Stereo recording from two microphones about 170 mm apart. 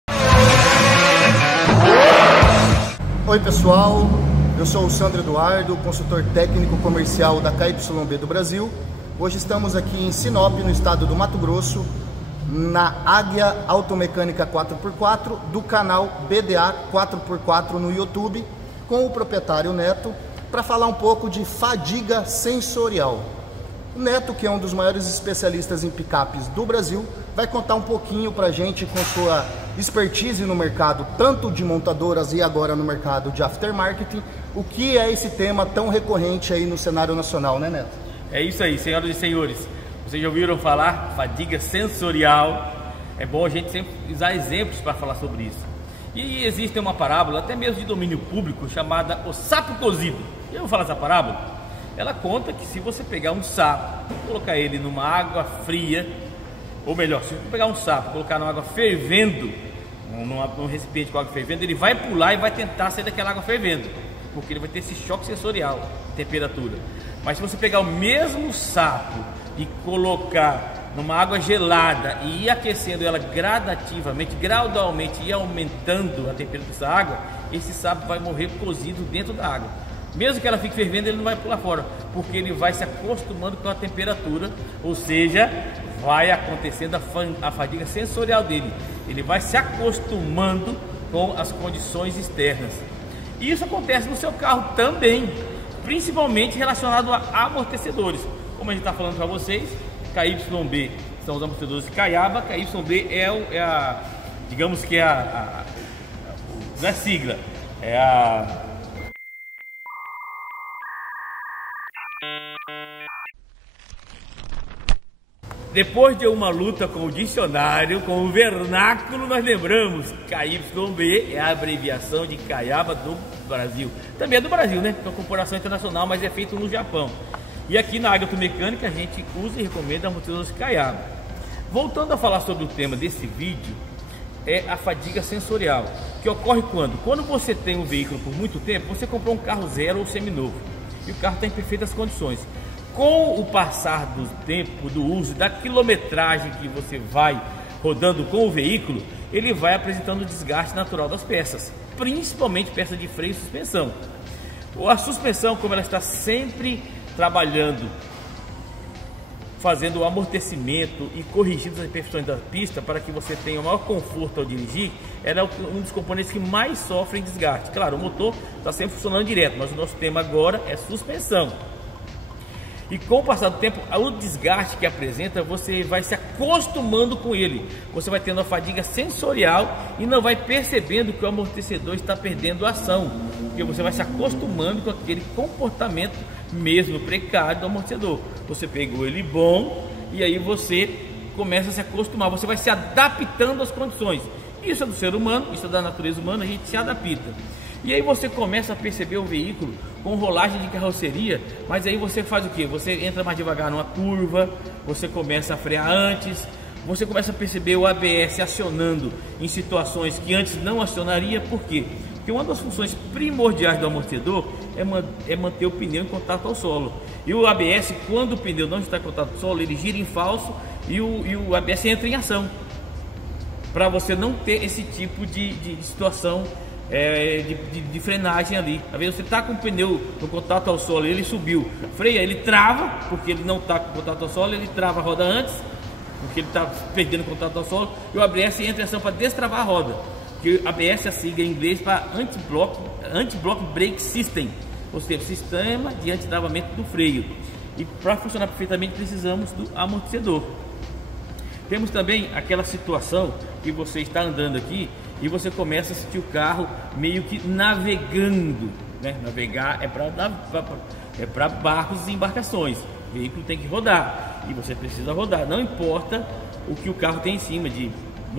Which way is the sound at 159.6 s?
10° left (ahead or behind).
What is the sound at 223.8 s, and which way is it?
A man's voice, 10° left (ahead or behind).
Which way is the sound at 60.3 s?
10° left (ahead or behind).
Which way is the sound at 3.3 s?
15° right (ahead or behind).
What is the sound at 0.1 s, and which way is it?
Music, centre (ahead or behind).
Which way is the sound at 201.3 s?
10° left (ahead or behind).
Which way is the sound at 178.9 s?
10° left (ahead or behind).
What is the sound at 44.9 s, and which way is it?
A man's voice, 5° left (ahead or behind).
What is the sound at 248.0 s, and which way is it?
A man's voice, 5° left (ahead or behind).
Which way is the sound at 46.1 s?
10° left (ahead or behind).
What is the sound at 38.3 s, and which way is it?
A man's voice, 5° left (ahead or behind).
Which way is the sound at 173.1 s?
10° left (ahead or behind).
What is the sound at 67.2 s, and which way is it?
A man's voice, 10° left (ahead or behind).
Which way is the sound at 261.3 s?
10° left (ahead or behind).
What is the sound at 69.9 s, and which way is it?
A man's voice, 10° left (ahead or behind).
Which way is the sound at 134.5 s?
10° left (ahead or behind).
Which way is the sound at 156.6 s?
10° left (ahead or behind).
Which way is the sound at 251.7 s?
10° left (ahead or behind).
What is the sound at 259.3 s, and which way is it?
A man's voice, 10° left (ahead or behind).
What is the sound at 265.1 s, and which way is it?
A man's voice, 5° left (ahead or behind).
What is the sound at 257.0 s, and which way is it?
A man's voice, 10° left (ahead or behind).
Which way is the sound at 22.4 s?
20° right (ahead or behind).